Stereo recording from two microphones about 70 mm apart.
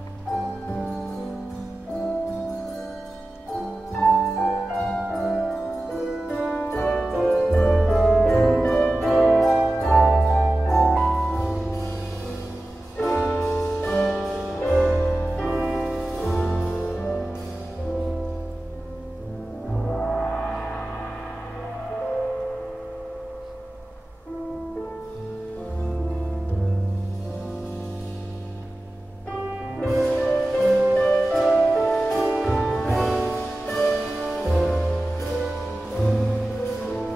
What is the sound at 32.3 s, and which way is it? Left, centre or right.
Music, centre.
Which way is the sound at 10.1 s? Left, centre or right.
Centre.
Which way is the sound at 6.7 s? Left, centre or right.
Centre.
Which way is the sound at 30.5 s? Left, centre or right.
Centre.